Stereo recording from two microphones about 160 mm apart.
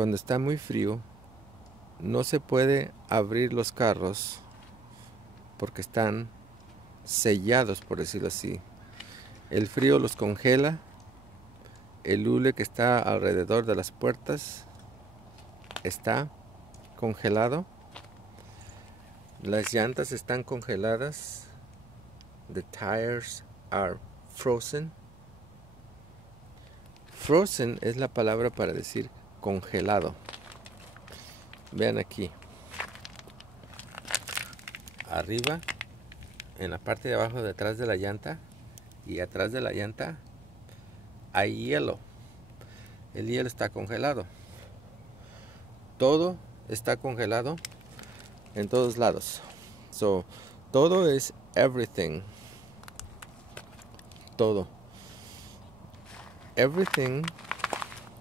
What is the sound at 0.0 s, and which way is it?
Speech, 25° right (ahead or behind).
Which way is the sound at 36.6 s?
20° right (ahead or behind).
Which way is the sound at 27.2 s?
25° right (ahead or behind).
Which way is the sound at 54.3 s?
25° right (ahead or behind).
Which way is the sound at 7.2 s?
20° right (ahead or behind).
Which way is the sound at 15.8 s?
20° right (ahead or behind).